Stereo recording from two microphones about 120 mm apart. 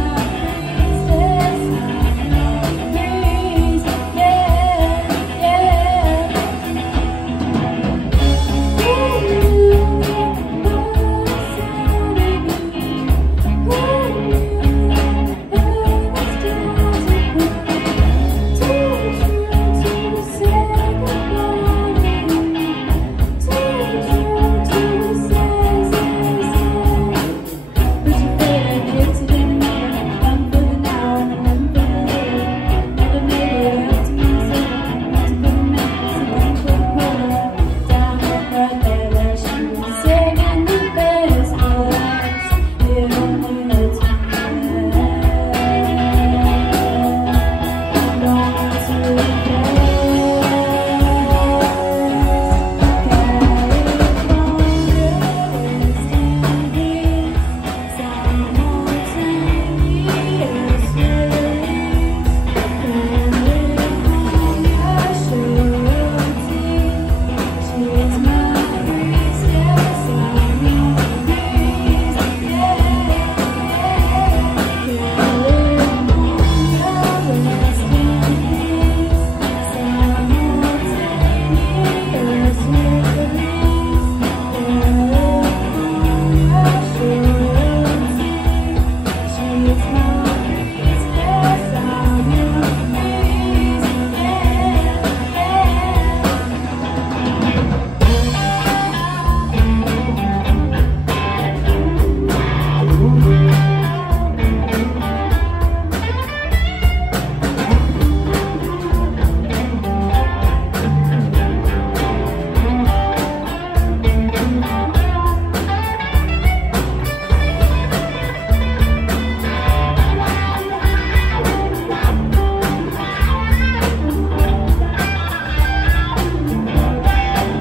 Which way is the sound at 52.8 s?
20° left (ahead or behind).